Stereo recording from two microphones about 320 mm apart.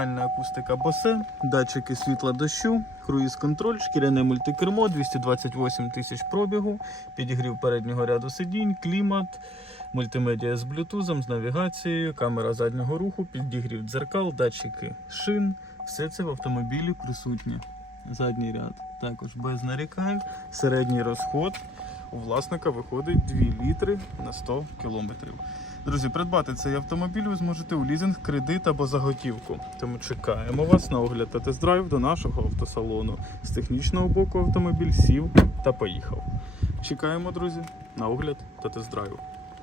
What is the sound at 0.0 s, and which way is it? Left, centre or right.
Speech, centre.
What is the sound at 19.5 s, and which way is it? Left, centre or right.
Speech, centre.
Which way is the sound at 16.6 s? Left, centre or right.
Centre.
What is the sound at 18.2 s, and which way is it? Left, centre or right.
Speech, centre.